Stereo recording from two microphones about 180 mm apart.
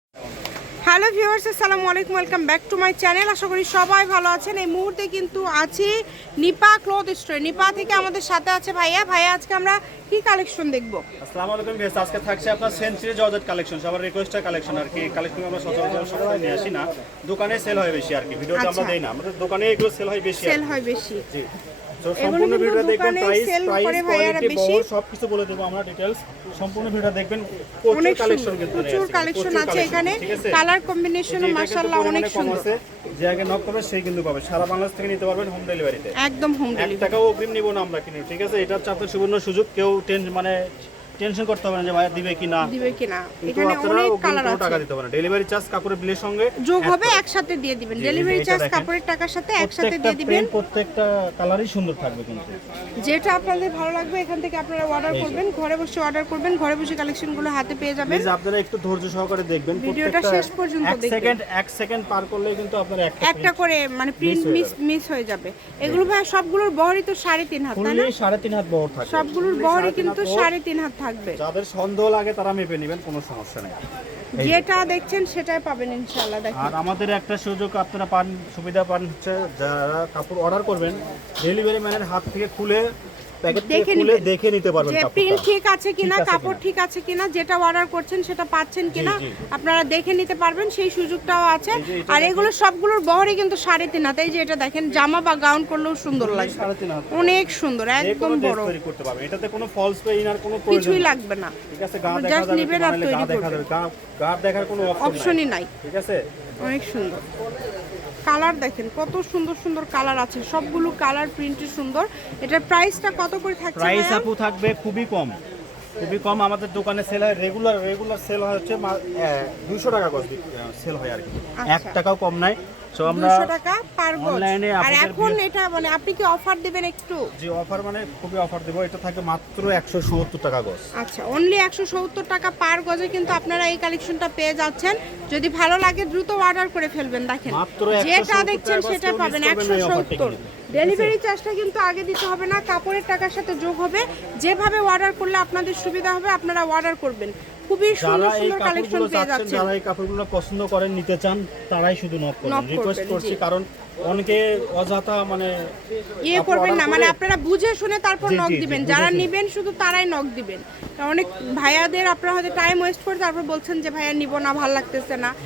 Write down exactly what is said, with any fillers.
Hello viewers, আসসালামু আলাইকুম, welcome back to my channel. আশা করি সবাই ভালো আছেন। এই মুহূর্তে কিন্তু আছি নিপা ক্লথ স্টোরে। নিপা থেকে আমাদের সাথে আছে ভাইয়া। ভাইয়া আজকে আমরা কি কালেকশন দেখব? আসসালামু আলাইকুম ভিউয়ার্স, আজকে থাকছে আপনার সেন্চুরি জর্জেট কালেকশন। সবার রিকোয়েস্টের কালেকশন আর কি। কালেকশন আমরা সচরাচর সবসময় নিয়ে আসি না, দোকানে সেল হয় বেশি আর কি। ভিডিওতে আমরা দেই না, আমাদের দোকানে এগুলো সেল হয় বেশি সেল হয় বেশি জি। তো সম্পূর্ণ ভিডিও দেখবেন, প্রাইস প্রাইস কোয়ালিটি বহু সবকিছু বলে দেব আমরা ডিটেইলস। সম্পূর্ণ ভিডিও দেখবেন, প্রচুর কালেকশন কিন্তু প্রচুর কালেকশন আছে এখানে। কালার কম্বিনেশনও মাশাআল্লাহ অনেক সুন্দর। যে আগে নক করবে সেই কিন্তু পাবে। সারা বাংলাদেশ থেকে নিতে পারবেন হোম ডেলিভারিতে, একদম হোম ডেলিভারি। এক টাকাও অগ্রিম নিব না আমরা কিনে, ঠিক আছে? এটা হচ্ছে আপনার সুবর্ণ সুযোগ। কেউ টেনশন মানে টেনশন করতে হবে না যে ভাই দিবে কি না দিবে কি না। এখানে অনেক কালার আছে, টাকা দিতে হবে না। ডেলিভারি চার্জ কাপড়ের বিলের সঙ্গে যোগ হবে, একসাথে দিয়ে দিবেন। ডেলিভারি চার্জ কাপড়ের টাকার সাথে একসাথে দিয়ে দিবেন। প্রত্যেকটা কালারই সুন্দর থাকবে কিন্তু। যেটা আপনাদের ভালো লাগবে এখান থেকে আপনারা অর্ডার করবেন, ঘরে বসে অর্ডার করবেন, ঘরে বসে কালেকশনগুলো হাতে পেয়ে যাবেন। প্লিজ আপনারা একটু ধৈর্য সহকারে দেখবেন, ভিডিওটা শেষ পর্যন্ত দেখবেন। এক সেকেন্ড এক সেকেন্ড পার করলেই কিন্তু আপনারা একটা একটা করে মানে প্রিন্ট মিস মিস হয়ে যাবে। এগুলো ভাই সবগুলোর বহরই তো সাড়ে তিন হাত, তাই না? সাড়ে তিন হাত বহর থাকে, সবগুলোর বহরই কিন্তু সাড়ে তিন হাত থাকবে। যাদের সন্দেহ লাগে তারা মেপে নেবেন, কোনো সমস্যা নেই। যেটা দেখছেন সেটাই পাবেন ইনশাআল্লাহ। দেখেন, আর আমাদের একটা সুযোগ আপনারা পান, সুবিধা পান হচ্ছে যারা কাপড় অর্ডার করবেন ডেলিভারি ম্যানের হাত থেকে খুলে প্যাকেট থেকে খুলে দেখে নিতে পারবেন যে প্রিন্ট ঠিক আছে কিনা, কাপড় ঠিক আছে কিনা, যেটা অর্ডার করছেন সেটা পাচ্ছেন কিনা আপনারা দেখে নিতে পারবেন, সেই সুযোগটাও আছে। আর এগুলো সবগুলোর বহরই কিন্তু সাড়ে তিন হাত। এই যে এটা দেখেন, জামা বা গাউন করলেও সুন্দর লাগে, অনেক সুন্দর, একদম বড় করতে পারবেন। এটাতে কোনো ফলস বা ইনার কোনো প্রয়োজন কিছুই লাগবে না, ঠিক আছে? গা দেখা যাবে, নেবেন আর তৈরি করবেন, গা গা দেখার কোনো অপশনই নাই, ঠিক আছে? অনেক সুন্দর কালার দেখেন, কত সুন্দর সুন্দর কালার আছে, সবগুলো কালার প্রিন্টই সুন্দর। এটার প্রাইসটা কত করে থাকছে? প্রাইস আপু থাকবে খুবই কম, খুবই কম। আমাদের দোকানে সেল হয় রেগুলার রেগুলার সেল হয় হচ্ছে দুইশো টাকা গজ সেল হয় আর কি, এক টাকাও কম নাই। সো আমরা দুইশো টাকা পার গজ। অনলাইনে আর এখন এটা মানে আপনি কি অফার দিবেন একটু? জি, অফার মানে খুবই অফার দেব। এটা থাকে মাত্র একশো সত্তর টাকা গজ। আচ্ছা, অনলি একশো সত্তর টাকা পার গজে কিন্তু আপনারা এই কালেকশনটা পেয়ে যাচ্ছেন। যদি ভালো লাগে দ্রুত অর্ডার করে ফেলবেন। দেখেন, যেটা দেখছেন সেটা পাবেন একশো সত্তর। ডেলিভারি চার্জটা কিন্তু আগে দিতে হবে না, কাপড়ের টাকার সাথে যোগ হবে। যেভাবে অর্ডার করলে আপনাদের সুবিধা হবে আপনারা অর্ডার করবেন। খুবই সুন্দর সুন্দর কালেকশন পেয়ে যাচ্ছেন। যারা এই কাপড়গুলো পছন্দ করেন, নিতে চান, তারাই শুধু নক করুন, রিকোয়েস্ট করছি। কারণ অনেকে অযথা মানে ইয়ে করবেন না, মানে আপনারা বুঝে শুনে তারপর নক দিবেন। যারা নেবেন শুধু তারাই নক দিবেন। অনেক ভাইয়াদের আপনারা হয়তো টাইম ওয়েস্ট করে তারপর বলছেন যে ভাইয়া নিব না, ভালো লাগতেছে না।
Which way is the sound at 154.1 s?
35° left (ahead or behind).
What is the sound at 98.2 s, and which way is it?
Speech, 5° left (ahead or behind).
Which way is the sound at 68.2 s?
30° left (ahead or behind).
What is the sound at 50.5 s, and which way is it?
Speech, 20° left (ahead or behind).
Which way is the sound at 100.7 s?
5° right (ahead or behind).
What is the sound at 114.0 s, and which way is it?
Speech, 15° right (ahead or behind).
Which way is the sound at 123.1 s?
15° right (ahead or behind).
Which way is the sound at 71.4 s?
25° left (ahead or behind).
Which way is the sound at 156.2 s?
5° right (ahead or behind).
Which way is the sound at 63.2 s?
10° right (ahead or behind).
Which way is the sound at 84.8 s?
10° right (ahead or behind).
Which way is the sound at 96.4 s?
10° left (ahead or behind).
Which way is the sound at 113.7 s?
Centre (ahead or behind).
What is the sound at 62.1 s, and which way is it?
Speech, 30° left (ahead or behind).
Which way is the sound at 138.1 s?
Centre (ahead or behind).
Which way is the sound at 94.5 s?
5° right (ahead or behind).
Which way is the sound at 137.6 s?
25° left (ahead or behind).